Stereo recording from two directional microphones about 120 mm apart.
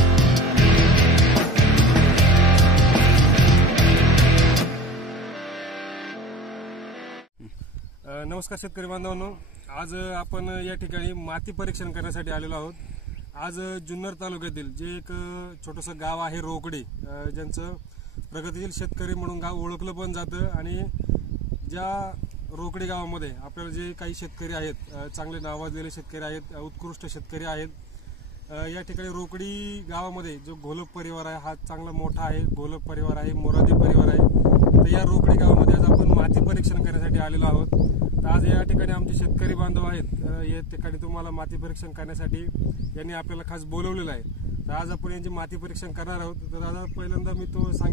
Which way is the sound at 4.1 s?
Centre (ahead or behind).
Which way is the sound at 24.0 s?
25° left (ahead or behind).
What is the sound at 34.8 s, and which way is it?
Speech, 25° left (ahead or behind).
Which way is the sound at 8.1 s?
15° left (ahead or behind).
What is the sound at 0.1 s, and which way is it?
Music, centre (ahead or behind).